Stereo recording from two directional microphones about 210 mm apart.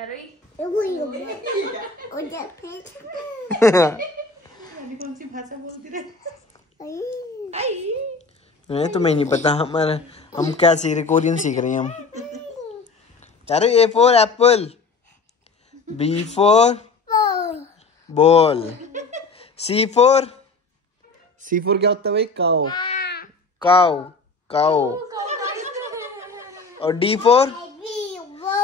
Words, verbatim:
Ready? कौन सी भाषा बोलती रहे? नहीं तुम्हें नहीं पता हमारा हम क्या सीख रहे कोरियन सीख रहे हैं हम। चारो A for apple, B for ball, C for C for क्या होता है भाई? काऊ काऊ काऊ और D for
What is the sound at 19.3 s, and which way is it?
Speech, 30° left (ahead or behind).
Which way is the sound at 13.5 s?
30° left (ahead or behind).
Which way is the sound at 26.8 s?
25° left (ahead or behind).